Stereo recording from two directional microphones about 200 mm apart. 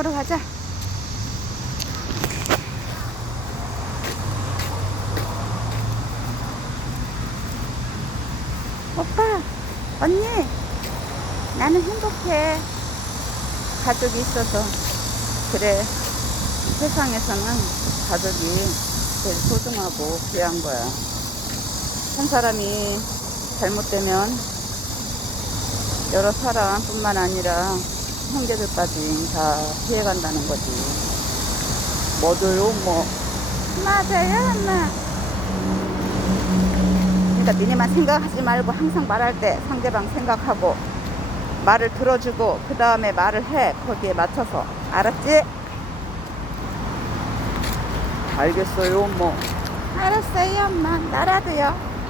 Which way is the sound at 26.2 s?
10° right (ahead or behind).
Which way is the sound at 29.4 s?
15° right (ahead or behind).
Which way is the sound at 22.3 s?
20° right (ahead or behind).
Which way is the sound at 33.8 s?
15° right (ahead or behind).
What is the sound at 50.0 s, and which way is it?
Speech, 20° right (ahead or behind).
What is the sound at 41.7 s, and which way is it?
Speech, 15° right (ahead or behind).